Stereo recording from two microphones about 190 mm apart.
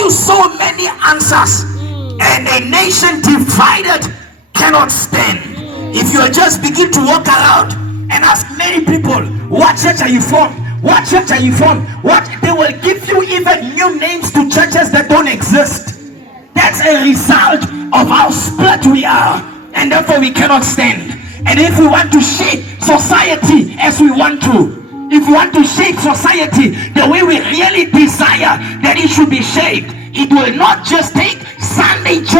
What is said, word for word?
so many answers, and a nation divided cannot stand. If you just begin to walk around and ask many people, what church are you from? What church are you from? What? They will give you even new names to churches that don't exist. That's a result of how split we are, and therefore we cannot stand. And if we want to shape society as we want to, if we want to shape society the way we really desire that it should be shaped, it will not just take Sunday church.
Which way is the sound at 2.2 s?
15° right (ahead or behind).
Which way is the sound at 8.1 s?
40° right (ahead or behind).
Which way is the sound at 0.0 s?
30° right (ahead or behind).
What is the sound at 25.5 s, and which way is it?
Music, 20° right (ahead or behind).